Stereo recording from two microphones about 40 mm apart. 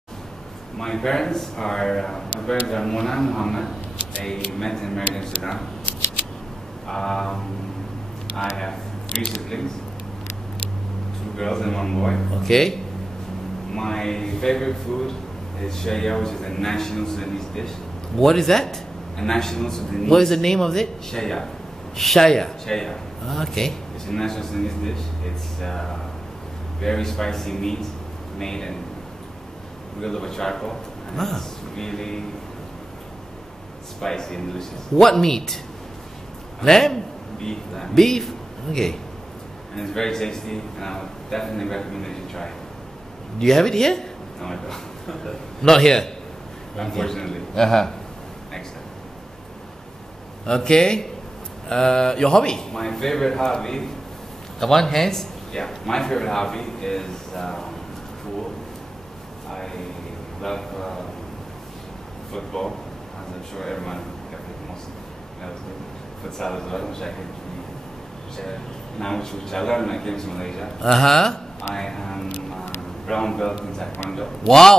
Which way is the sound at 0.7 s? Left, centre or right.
Centre.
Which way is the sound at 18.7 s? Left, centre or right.
Centre.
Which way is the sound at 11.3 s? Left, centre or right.
Centre.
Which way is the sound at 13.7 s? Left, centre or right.
Centre.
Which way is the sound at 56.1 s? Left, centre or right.
Centre.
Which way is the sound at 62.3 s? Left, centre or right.
Centre.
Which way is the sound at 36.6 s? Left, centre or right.
Centre.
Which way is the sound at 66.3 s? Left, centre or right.
Centre.